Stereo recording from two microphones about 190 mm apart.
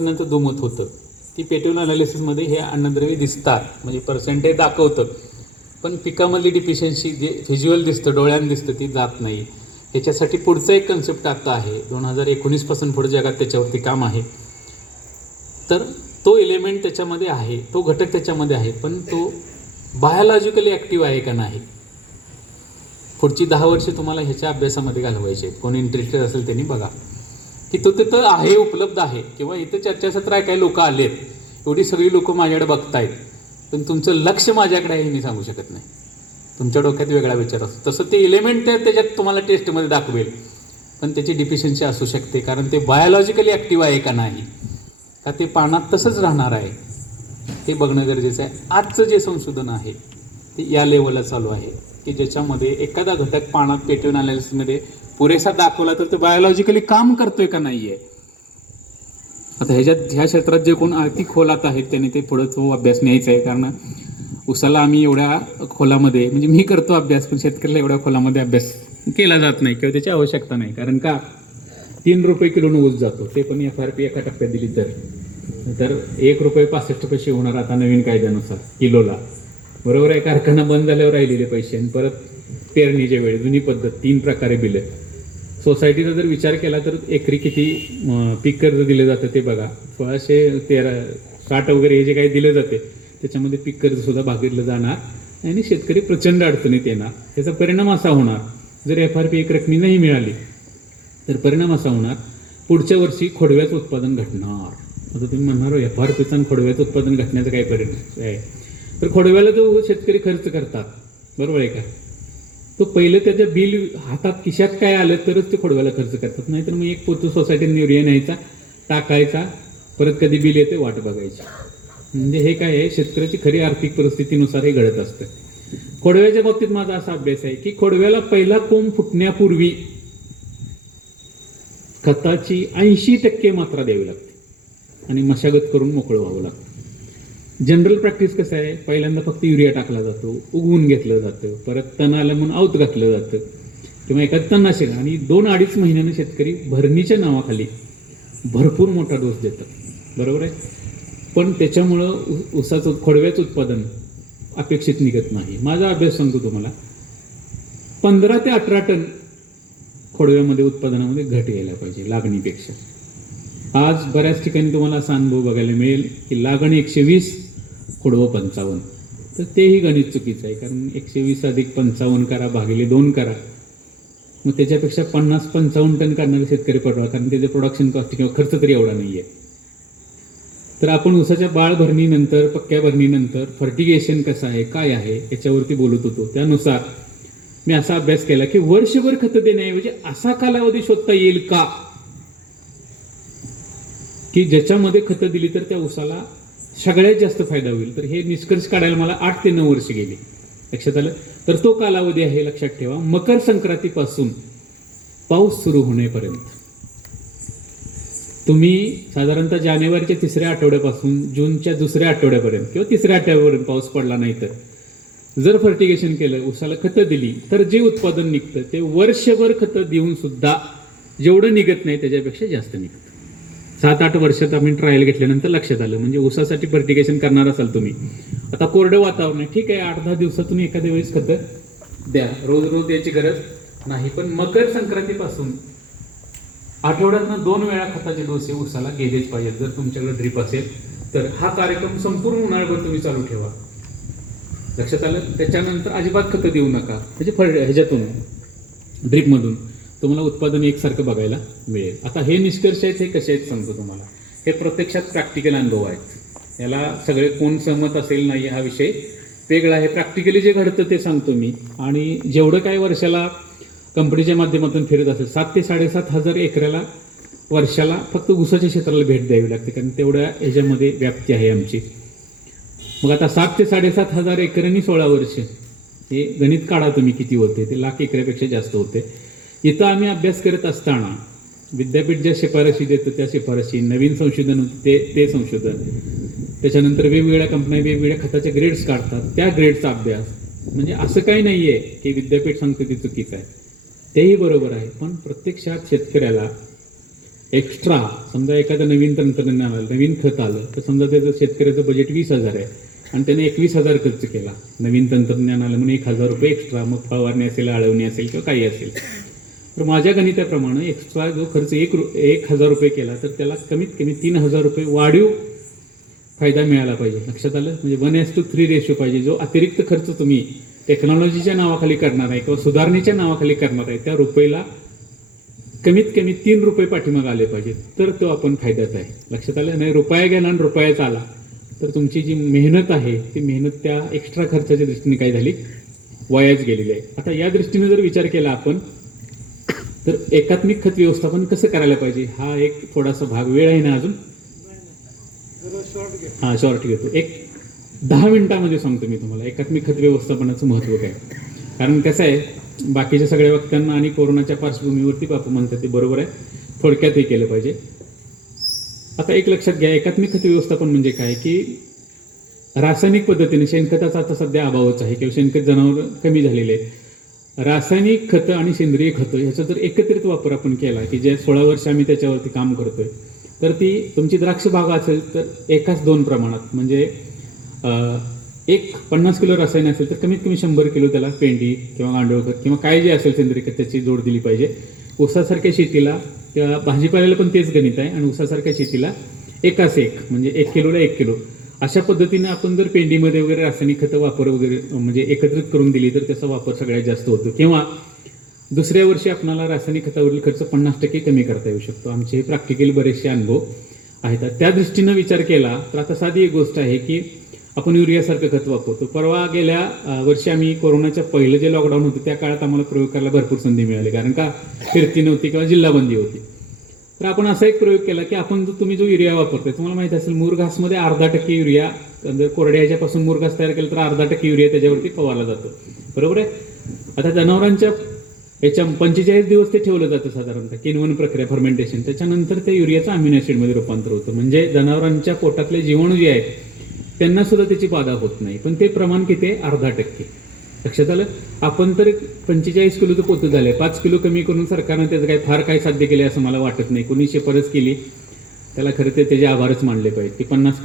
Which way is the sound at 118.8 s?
45° right (ahead or behind).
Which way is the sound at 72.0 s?
45° right (ahead or behind).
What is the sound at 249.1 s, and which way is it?
A man's voice, 30° right (ahead or behind).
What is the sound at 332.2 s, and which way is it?
Speech, 45° right (ahead or behind).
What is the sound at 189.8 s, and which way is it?
A man's voice, 45° right (ahead or behind).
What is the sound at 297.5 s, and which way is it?
Speech, 40° right (ahead or behind).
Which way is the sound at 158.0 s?
45° right (ahead or behind).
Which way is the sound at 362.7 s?
45° right (ahead or behind).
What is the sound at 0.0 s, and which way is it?
Speech, 30° left (ahead or behind).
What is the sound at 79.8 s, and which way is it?
A man's voice, 50° right (ahead or behind).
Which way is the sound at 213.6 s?
40° right (ahead or behind).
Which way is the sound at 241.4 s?
65° right (ahead or behind).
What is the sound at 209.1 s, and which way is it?
A man's voice, 45° right (ahead or behind).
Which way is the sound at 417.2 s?
50° right (ahead or behind).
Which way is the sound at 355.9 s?
45° right (ahead or behind).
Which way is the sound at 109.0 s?
45° right (ahead or behind).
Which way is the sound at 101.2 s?
45° right (ahead or behind).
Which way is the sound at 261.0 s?
50° right (ahead or behind).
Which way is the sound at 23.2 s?
30° left (ahead or behind).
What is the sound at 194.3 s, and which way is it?
A man's voice, 45° right (ahead or behind).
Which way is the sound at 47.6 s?
30° left (ahead or behind).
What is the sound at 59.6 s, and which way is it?
A man's voice, 55° left (ahead or behind).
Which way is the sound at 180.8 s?
45° right (ahead or behind).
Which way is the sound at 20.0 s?
30° left (ahead or behind).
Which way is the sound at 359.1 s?
45° right (ahead or behind).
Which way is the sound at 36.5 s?
30° left (ahead or behind).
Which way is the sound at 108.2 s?
35° right (ahead or behind).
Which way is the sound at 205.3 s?
45° right (ahead or behind).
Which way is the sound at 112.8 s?
45° right (ahead or behind).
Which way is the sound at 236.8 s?
40° right (ahead or behind).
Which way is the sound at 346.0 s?
45° right (ahead or behind).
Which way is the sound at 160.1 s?
45° right (ahead or behind).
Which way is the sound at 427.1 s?
50° right (ahead or behind).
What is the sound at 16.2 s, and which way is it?
Speech, 30° left (ahead or behind).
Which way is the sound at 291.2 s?
50° right (ahead or behind).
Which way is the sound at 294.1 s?
45° right (ahead or behind).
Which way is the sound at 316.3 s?
45° right (ahead or behind).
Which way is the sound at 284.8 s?
50° right (ahead or behind).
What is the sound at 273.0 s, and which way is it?
Speech, 45° right (ahead or behind).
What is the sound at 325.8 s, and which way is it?
Speech, 45° right (ahead or behind).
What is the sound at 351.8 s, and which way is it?
Speech, 45° right (ahead or behind).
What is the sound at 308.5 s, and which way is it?
A man's voice, 55° right (ahead or behind).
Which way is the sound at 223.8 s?
55° right (ahead or behind).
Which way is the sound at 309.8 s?
45° right (ahead or behind).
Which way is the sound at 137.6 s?
45° right (ahead or behind).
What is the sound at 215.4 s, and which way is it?
A man's voice, 40° right (ahead or behind).